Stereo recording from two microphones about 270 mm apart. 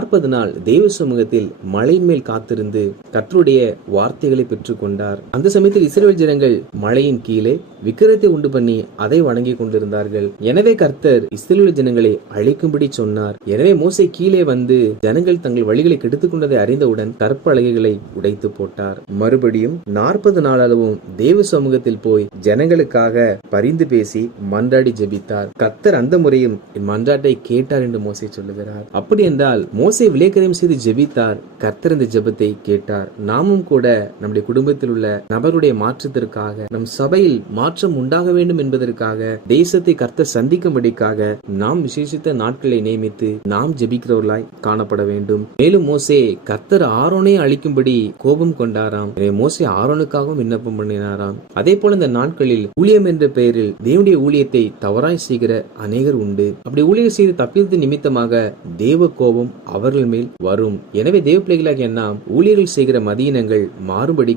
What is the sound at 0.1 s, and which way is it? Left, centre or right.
Speech, right.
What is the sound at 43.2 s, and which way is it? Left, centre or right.
Speech, right.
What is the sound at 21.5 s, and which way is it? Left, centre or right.
Speech, right.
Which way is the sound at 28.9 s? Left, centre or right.
Right.